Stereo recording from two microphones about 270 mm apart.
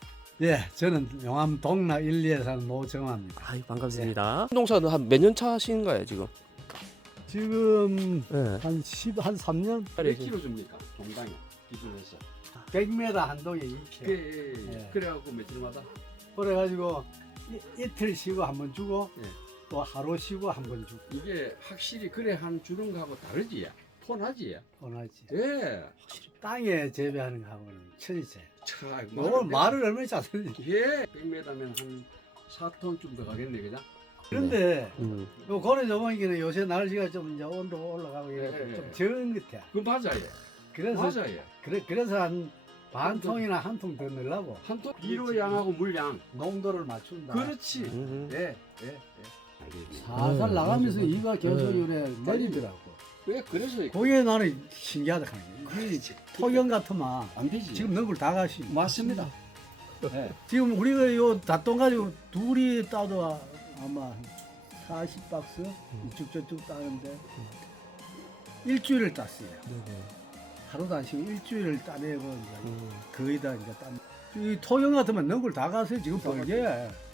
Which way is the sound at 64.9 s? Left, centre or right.
Centre.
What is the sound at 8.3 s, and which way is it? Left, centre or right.
Speech, centre.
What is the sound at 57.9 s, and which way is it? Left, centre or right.
Speech, centre.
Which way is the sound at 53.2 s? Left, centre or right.
Centre.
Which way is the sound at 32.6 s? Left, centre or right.
Left.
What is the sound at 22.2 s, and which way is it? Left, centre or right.
Speech, left.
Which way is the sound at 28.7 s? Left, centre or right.
Left.